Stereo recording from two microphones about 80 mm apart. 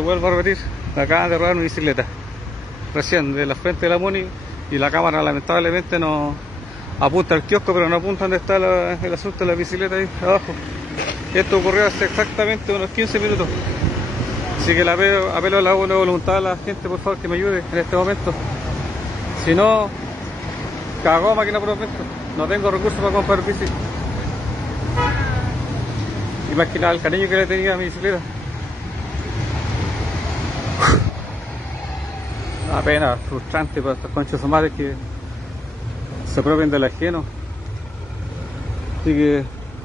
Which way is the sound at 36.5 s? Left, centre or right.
Right.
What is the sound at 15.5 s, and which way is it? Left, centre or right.
Speech, right.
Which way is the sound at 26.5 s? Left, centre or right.
Centre.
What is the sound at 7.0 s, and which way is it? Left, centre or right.
Speech, right.